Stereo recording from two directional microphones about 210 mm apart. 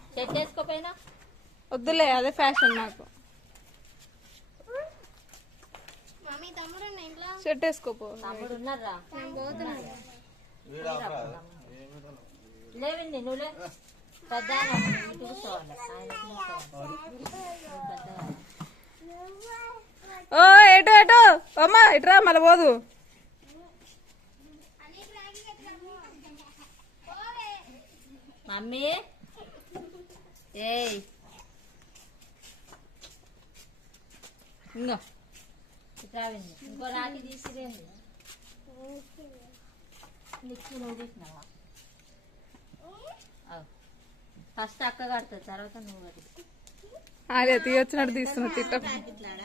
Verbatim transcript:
వద్దులే అదే ఫ్యాషన్ నాకు. షర్ట్ వేసుకోపో. లేవండి నువ్వులే పెద్ద ఓ ఎటు ఎటు అమ్మా ఇట్రా మళ్ళీ పోదు. మమ్మీ ఏయ్ ఇంకో ఇట్రావింది ఇంకో రాఖీ తీసిరేంది నిక్కి నువ్వు తీసినావా? ఫస్ట్ అక్క కడుతుంది తర్వాత నువ్వు కడుతుంది. అదే తీయొచ్చినట్టు తీస్తున్నా తిట్ట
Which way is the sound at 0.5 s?
25° left (ahead or behind).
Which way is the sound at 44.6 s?
15° left (ahead or behind).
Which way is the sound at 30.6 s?
35° left (ahead or behind).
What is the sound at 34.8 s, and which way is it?
Speech, 45° left (ahead or behind).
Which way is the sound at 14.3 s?
10° left (ahead or behind).